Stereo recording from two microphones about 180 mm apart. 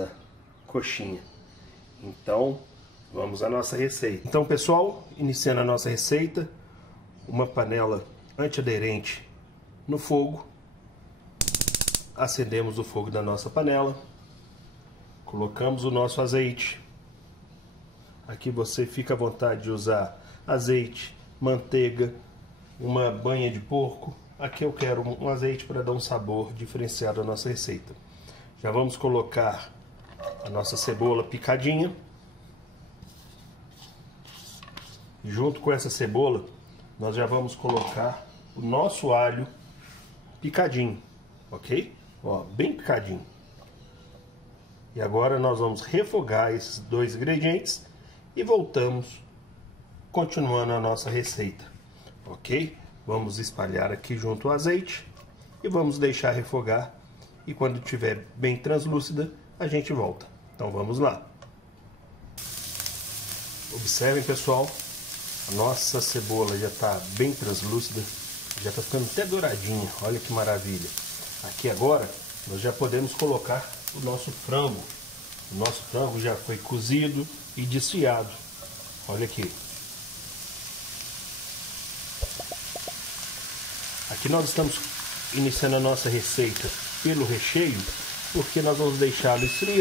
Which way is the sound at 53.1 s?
15° left (ahead or behind).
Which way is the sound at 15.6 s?
30° left (ahead or behind).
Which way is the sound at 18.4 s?
25° left (ahead or behind).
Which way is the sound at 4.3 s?
20° left (ahead or behind).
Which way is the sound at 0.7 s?
5° left (ahead or behind).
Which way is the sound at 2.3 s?
15° left (ahead or behind).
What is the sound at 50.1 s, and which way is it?
Speech, 20° left (ahead or behind).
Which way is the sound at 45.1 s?
25° left (ahead or behind).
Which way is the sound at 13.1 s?
30° left (ahead or behind).